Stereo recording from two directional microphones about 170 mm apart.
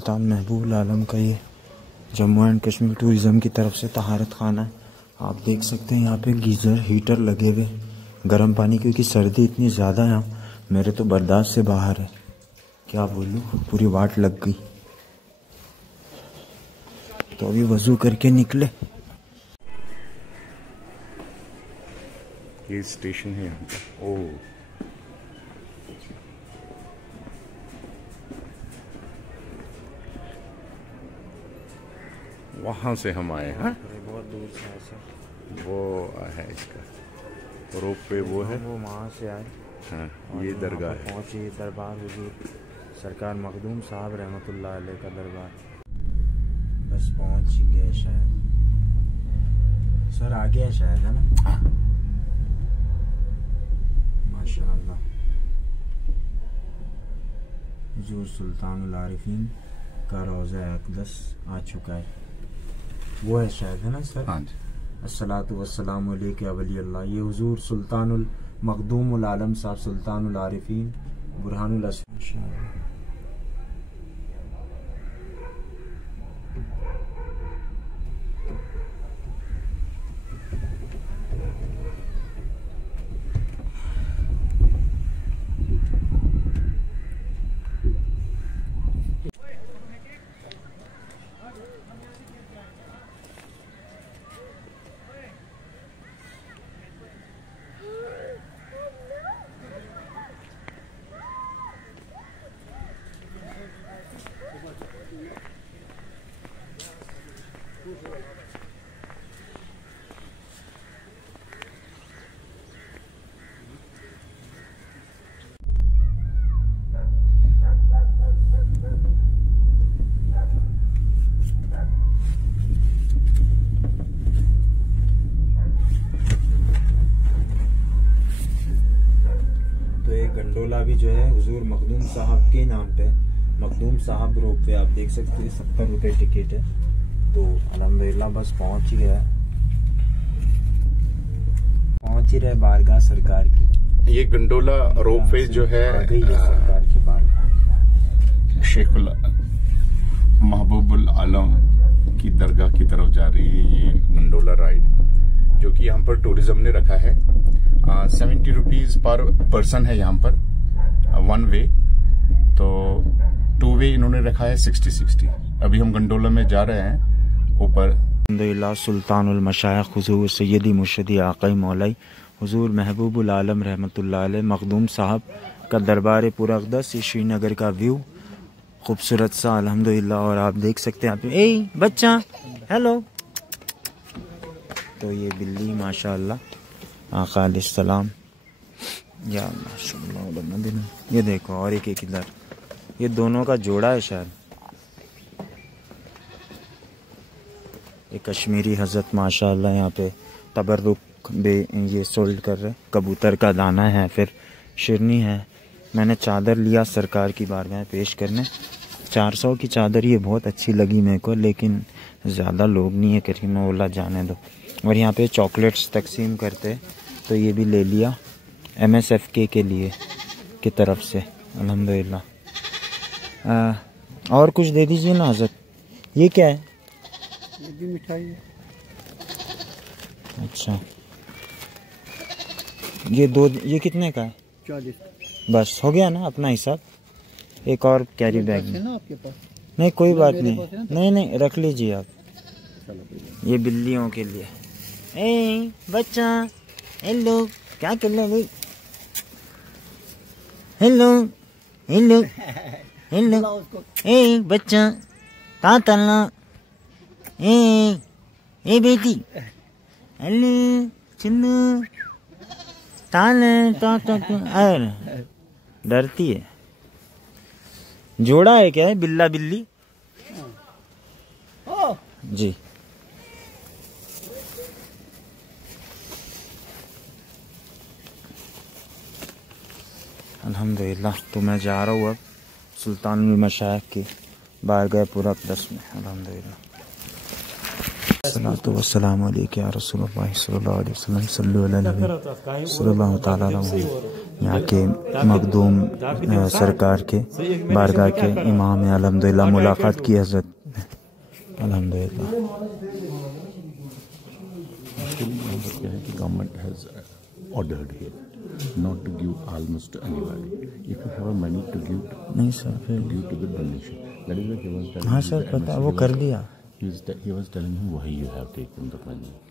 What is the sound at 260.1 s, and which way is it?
Speech, 15° left (ahead or behind).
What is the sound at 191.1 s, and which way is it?
Speech, 15° right (ahead or behind).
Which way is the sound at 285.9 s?
Centre (ahead or behind).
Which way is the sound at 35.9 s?
15° left (ahead or behind).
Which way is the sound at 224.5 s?
35° right (ahead or behind).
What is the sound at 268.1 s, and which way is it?
Speech, 40° right (ahead or behind).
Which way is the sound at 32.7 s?
5° left (ahead or behind).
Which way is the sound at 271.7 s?
30° right (ahead or behind).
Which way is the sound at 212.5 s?
20° left (ahead or behind).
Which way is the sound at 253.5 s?
90° right.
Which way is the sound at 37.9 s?
15° left (ahead or behind).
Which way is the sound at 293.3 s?
Centre (ahead or behind).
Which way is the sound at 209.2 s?
5° left (ahead or behind).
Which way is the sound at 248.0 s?
20° left (ahead or behind).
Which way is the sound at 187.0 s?
35° right (ahead or behind).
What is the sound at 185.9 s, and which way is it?
Speech, 20° right (ahead or behind).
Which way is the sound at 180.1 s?
10° right (ahead or behind).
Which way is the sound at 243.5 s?
10° right (ahead or behind).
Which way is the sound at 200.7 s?
25° right (ahead or behind).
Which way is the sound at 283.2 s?
35° right (ahead or behind).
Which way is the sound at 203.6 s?
25° left (ahead or behind).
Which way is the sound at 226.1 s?
55° right (ahead or behind).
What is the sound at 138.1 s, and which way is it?
Speech, 45° left (ahead or behind).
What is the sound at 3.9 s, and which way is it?
Speech, centre (ahead or behind).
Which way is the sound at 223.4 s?
10° right (ahead or behind).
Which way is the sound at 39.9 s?
10° left (ahead or behind).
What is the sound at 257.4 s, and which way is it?
Speech, centre (ahead or behind).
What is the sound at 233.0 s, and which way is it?
Speech, 40° right (ahead or behind).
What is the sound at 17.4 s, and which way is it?
Speech, 20° right (ahead or behind).